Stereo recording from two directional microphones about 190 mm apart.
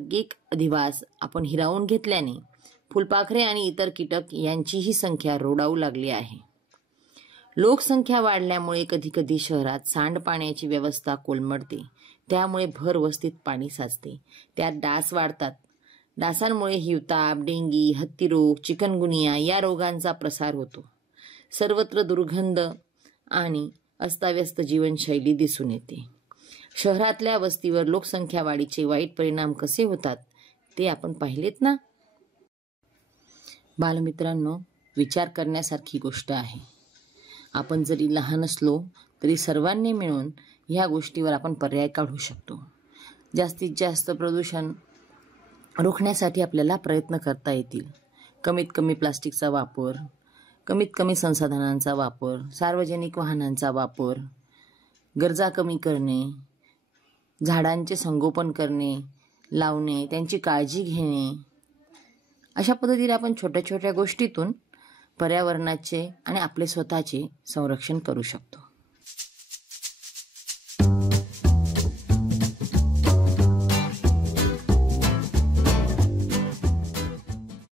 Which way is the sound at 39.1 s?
20° right (ahead or behind).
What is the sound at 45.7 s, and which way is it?
Speech, 20° right (ahead or behind).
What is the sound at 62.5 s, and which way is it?
Speech, 20° right (ahead or behind).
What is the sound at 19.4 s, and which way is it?
A woman's voice, 30° right (ahead or behind).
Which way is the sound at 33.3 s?
15° right (ahead or behind).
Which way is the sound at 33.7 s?
25° right (ahead or behind).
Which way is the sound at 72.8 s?
Centre (ahead or behind).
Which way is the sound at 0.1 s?
30° right (ahead or behind).